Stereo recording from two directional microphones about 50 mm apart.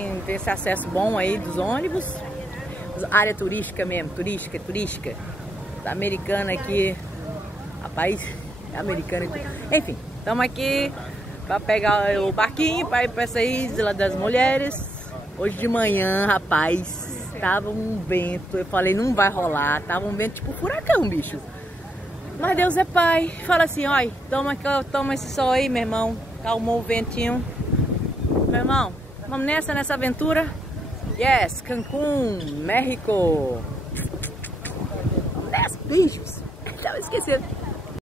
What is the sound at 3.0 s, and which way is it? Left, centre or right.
Speech, left.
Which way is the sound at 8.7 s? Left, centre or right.
Left.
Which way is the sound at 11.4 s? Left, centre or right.
Centre.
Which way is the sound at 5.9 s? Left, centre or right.
Left.